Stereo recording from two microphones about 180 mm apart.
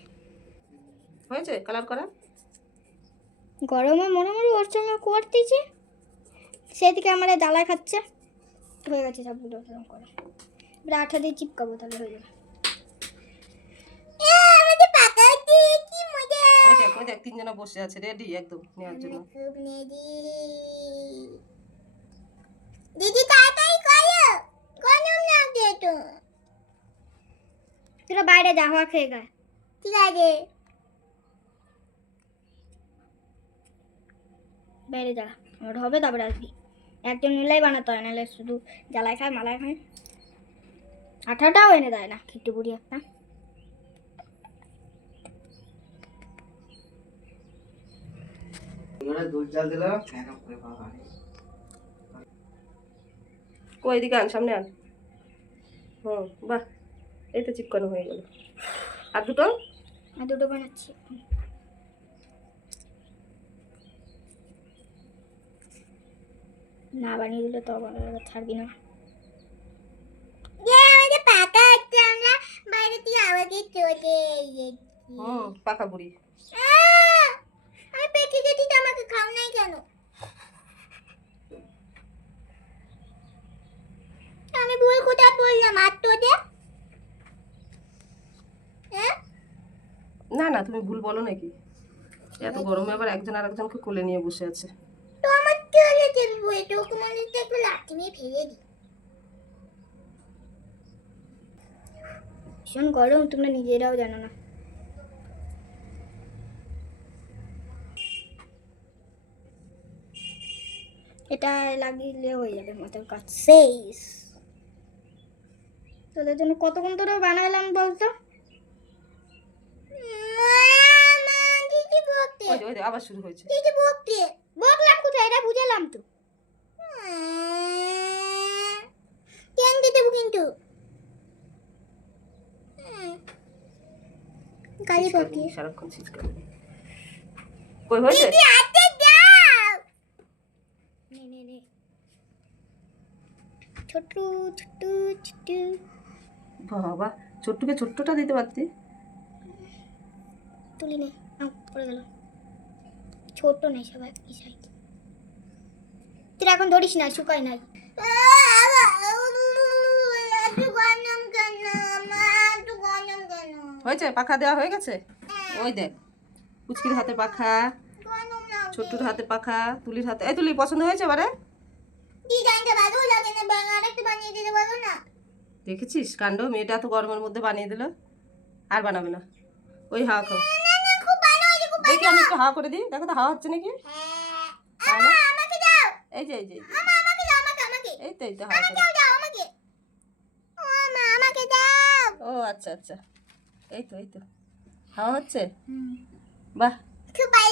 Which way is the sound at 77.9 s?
45° left (ahead or behind).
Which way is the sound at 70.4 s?
45° left (ahead or behind).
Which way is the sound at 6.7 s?
40° left (ahead or behind).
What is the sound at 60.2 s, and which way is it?
Speech, 45° left (ahead or behind).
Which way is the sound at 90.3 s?
5° right (ahead or behind).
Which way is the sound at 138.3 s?
55° left (ahead or behind).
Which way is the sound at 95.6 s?
60° left (ahead or behind).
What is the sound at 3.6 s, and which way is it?
Speech, 35° left (ahead or behind).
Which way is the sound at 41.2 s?
35° left (ahead or behind).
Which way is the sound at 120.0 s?
45° left (ahead or behind).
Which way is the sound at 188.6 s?
55° left (ahead or behind).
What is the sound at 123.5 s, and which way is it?
A child's voice, 80° left.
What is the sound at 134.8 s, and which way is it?
A woman's voice, 65° left (ahead or behind).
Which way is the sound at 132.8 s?
65° left (ahead or behind).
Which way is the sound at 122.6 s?
Centre (ahead or behind).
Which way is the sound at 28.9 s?
45° left (ahead or behind).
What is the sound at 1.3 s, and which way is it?
Speech, centre (ahead or behind).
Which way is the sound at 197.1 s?
60° left (ahead or behind).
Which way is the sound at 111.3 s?
35° left (ahead or behind).